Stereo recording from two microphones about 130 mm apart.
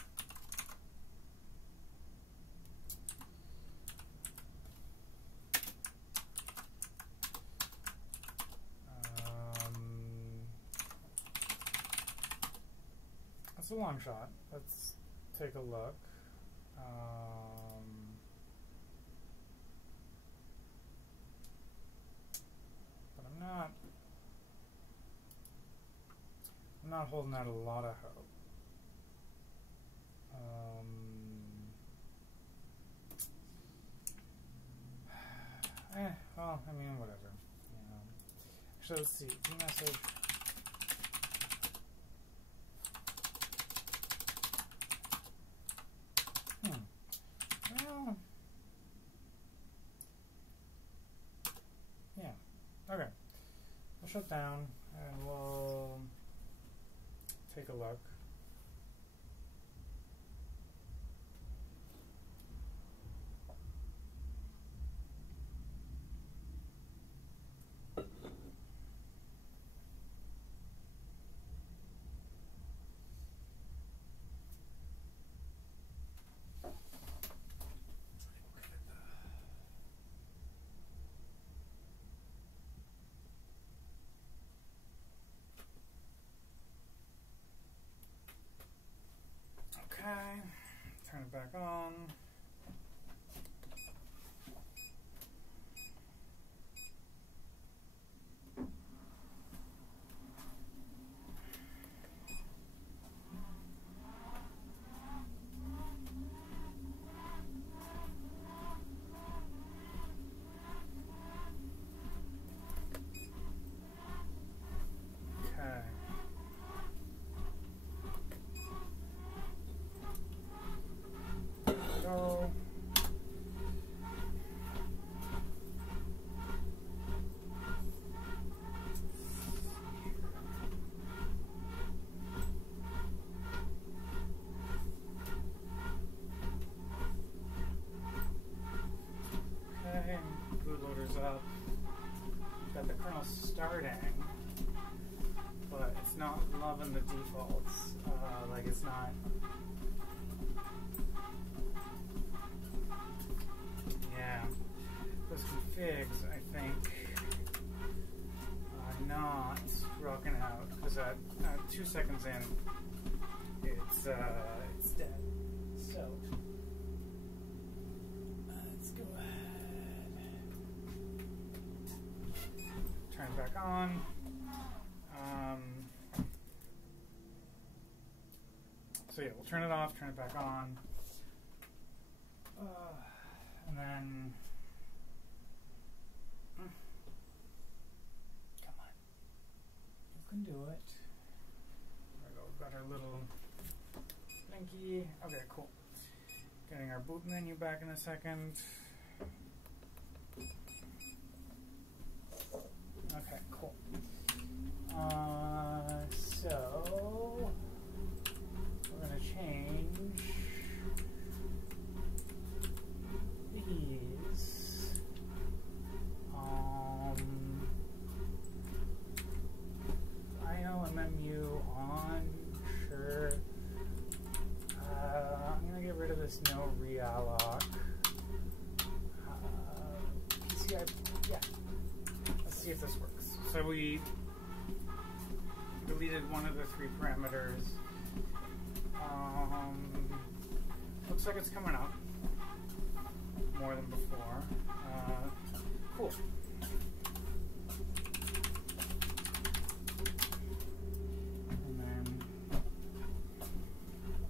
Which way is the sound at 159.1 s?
15° left (ahead or behind).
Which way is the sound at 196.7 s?
15° left (ahead or behind).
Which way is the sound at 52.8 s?
25° left (ahead or behind).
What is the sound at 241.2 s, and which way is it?
Speech, 5° left (ahead or behind).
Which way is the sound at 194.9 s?
20° left (ahead or behind).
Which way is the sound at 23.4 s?
25° left (ahead or behind).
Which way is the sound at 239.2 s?
10° left (ahead or behind).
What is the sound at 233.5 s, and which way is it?
Speech, 15° left (ahead or behind).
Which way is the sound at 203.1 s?
15° left (ahead or behind).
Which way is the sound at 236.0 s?
10° left (ahead or behind).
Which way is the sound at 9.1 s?
25° left (ahead or behind).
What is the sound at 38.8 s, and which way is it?
Speech, 30° left (ahead or behind).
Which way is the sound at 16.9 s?
25° left (ahead or behind).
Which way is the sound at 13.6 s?
25° left (ahead or behind).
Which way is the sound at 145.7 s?
5° left (ahead or behind).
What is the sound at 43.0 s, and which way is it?
Typing, 40° left (ahead or behind).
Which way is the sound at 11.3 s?
30° left (ahead or behind).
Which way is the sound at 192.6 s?
20° left (ahead or behind).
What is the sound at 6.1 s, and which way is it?
Typing, 25° left (ahead or behind).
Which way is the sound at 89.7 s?
25° left (ahead or behind).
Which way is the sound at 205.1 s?
20° left (ahead or behind).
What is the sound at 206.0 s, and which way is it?
Music, 35° left (ahead or behind).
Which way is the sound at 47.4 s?
35° left (ahead or behind).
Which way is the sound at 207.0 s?
20° left (ahead or behind).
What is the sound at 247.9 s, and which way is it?
Typing, 30° left (ahead or behind).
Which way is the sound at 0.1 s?
25° left (ahead or behind).